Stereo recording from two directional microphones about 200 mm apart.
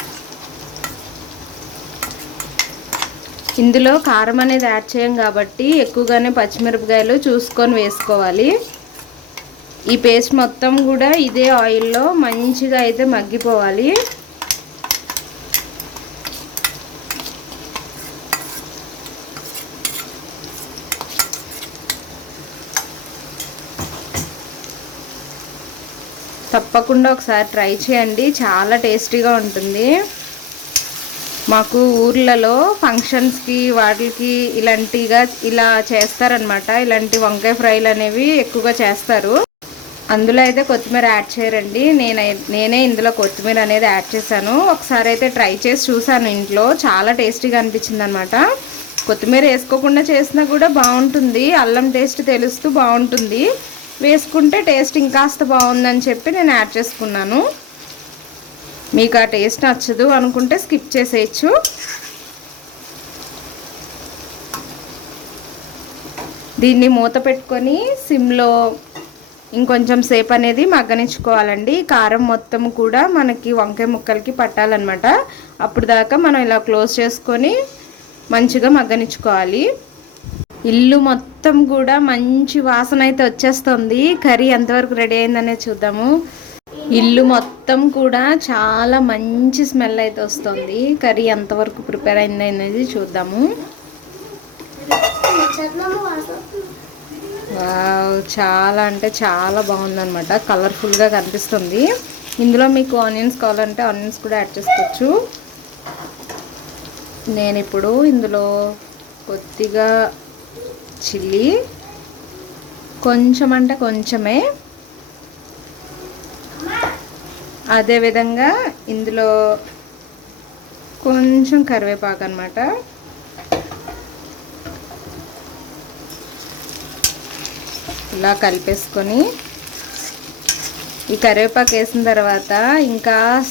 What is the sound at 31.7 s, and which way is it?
Speech, 50° left (ahead or behind).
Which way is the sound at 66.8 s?
55° left (ahead or behind).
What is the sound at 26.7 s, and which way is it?
Speech, 55° left (ahead or behind).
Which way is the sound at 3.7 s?
55° left (ahead or behind).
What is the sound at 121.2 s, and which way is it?
Speech, 55° left (ahead or behind).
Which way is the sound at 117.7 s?
55° left (ahead or behind).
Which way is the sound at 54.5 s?
55° left (ahead or behind).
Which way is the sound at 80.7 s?
50° left (ahead or behind).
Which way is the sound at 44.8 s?
55° left (ahead or behind).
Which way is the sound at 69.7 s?
55° left (ahead or behind).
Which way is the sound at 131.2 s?
55° left (ahead or behind).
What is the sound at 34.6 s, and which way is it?
Speech, 55° left (ahead or behind).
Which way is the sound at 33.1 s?
50° left (ahead or behind).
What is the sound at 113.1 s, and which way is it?
Speech, 55° left (ahead or behind).